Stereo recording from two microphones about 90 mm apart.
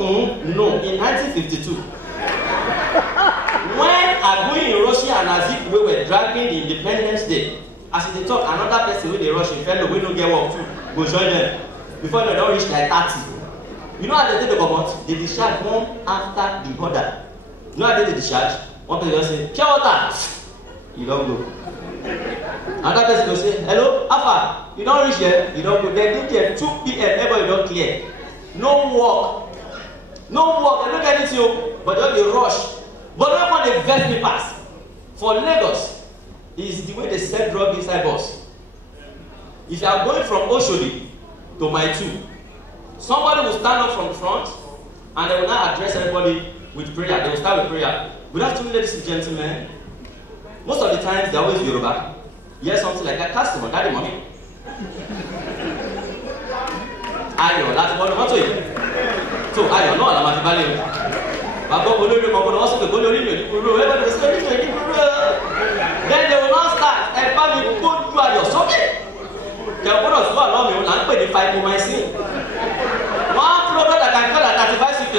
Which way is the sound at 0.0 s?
20° right (ahead or behind).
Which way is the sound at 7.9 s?
20° right (ahead or behind).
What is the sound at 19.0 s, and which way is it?
A man's voice, 15° right (ahead or behind).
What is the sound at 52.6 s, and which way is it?
A man's voice, 15° right (ahead or behind).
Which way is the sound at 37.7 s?
15° right (ahead or behind).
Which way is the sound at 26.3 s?
15° right (ahead or behind).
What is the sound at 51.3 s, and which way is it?
A man's voice, 15° right (ahead or behind).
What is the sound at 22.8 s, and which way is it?
A man's voice, 15° right (ahead or behind).